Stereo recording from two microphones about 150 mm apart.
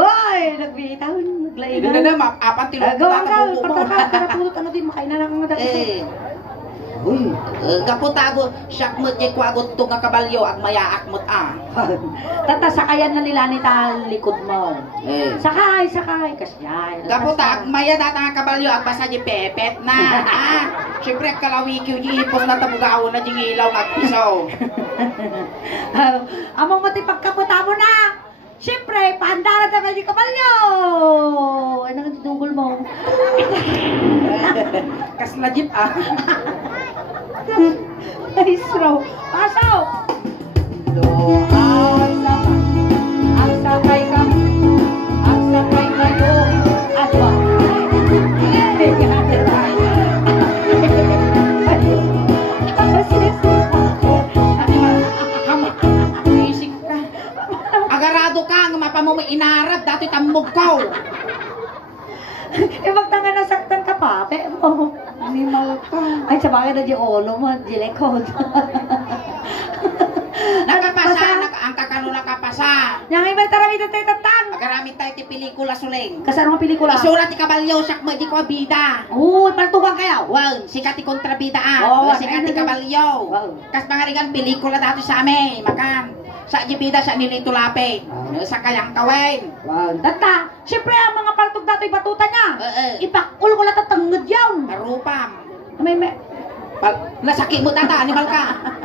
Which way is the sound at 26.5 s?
45° left (ahead or behind).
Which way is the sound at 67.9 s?
20° left (ahead or behind).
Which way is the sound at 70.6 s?
50° left (ahead or behind).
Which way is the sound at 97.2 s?
50° left (ahead or behind).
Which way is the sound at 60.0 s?
50° left (ahead or behind).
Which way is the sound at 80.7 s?
55° left (ahead or behind).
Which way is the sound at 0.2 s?
50° left (ahead or behind).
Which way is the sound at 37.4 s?
45° left (ahead or behind).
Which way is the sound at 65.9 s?
20° left (ahead or behind).